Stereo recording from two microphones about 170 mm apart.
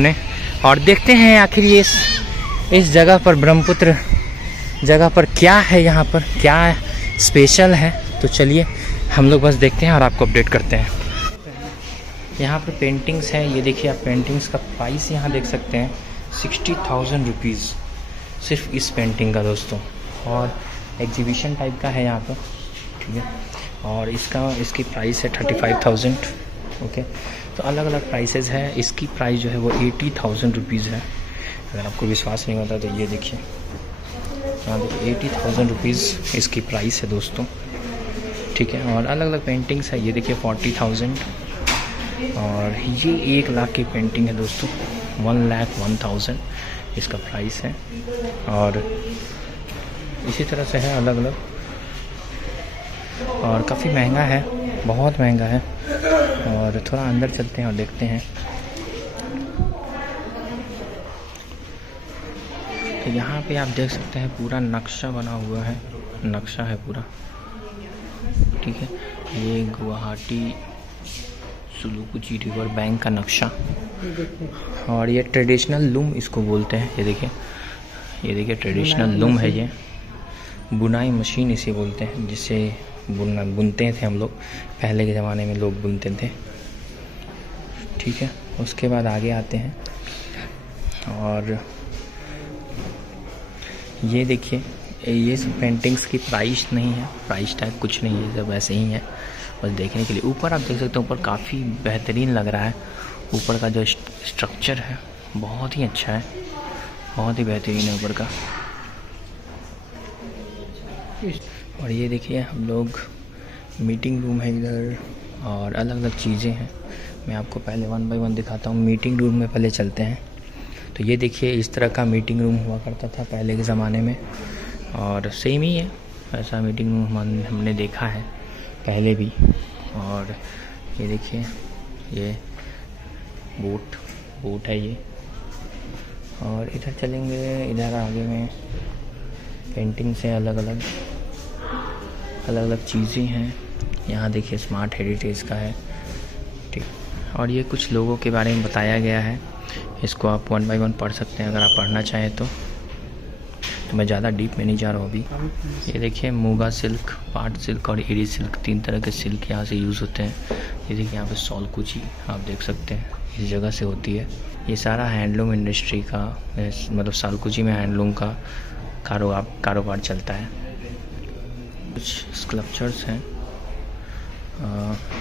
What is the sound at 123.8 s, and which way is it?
Speech, 20° right (ahead or behind).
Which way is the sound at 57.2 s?
10° right (ahead or behind).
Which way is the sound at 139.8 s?
15° right (ahead or behind).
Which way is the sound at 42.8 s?
15° right (ahead or behind).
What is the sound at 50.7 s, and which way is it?
Speech, 15° left (ahead or behind).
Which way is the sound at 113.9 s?
Centre (ahead or behind).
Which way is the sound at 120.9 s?
Centre (ahead or behind).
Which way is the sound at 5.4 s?
Centre (ahead or behind).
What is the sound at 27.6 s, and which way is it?
Speech, 5° right (ahead or behind).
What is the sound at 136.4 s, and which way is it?
Speech, 10° right (ahead or behind).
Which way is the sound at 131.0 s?
15° right (ahead or behind).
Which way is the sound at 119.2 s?
10° left (ahead or behind).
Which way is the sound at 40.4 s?
10° left (ahead or behind).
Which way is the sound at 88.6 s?
Centre (ahead or behind).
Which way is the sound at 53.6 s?
10° left (ahead or behind).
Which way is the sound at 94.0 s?
10° right (ahead or behind).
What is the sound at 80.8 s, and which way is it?
Speech, centre (ahead or behind).